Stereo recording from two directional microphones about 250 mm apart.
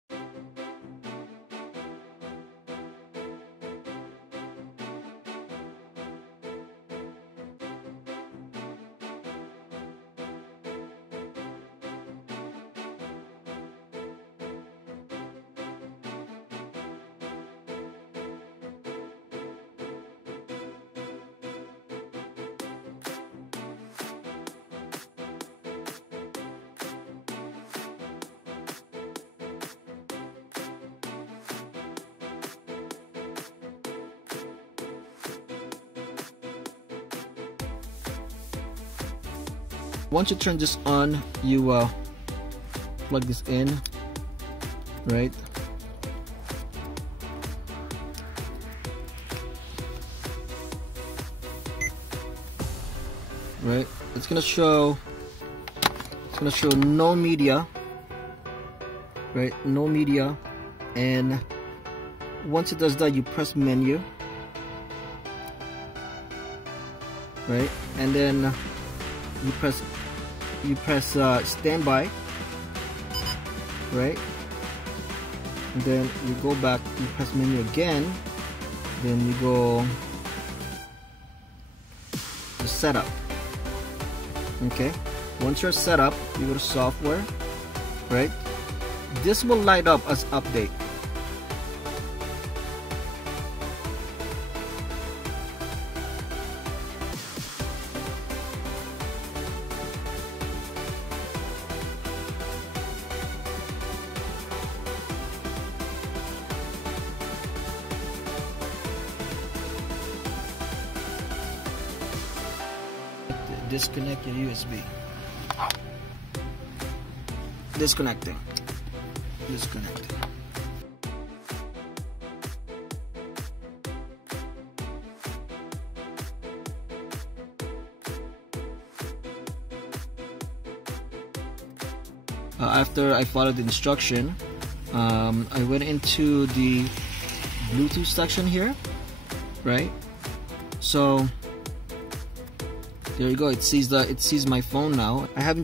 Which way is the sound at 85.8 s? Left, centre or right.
Centre.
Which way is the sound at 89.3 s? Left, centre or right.
Centre.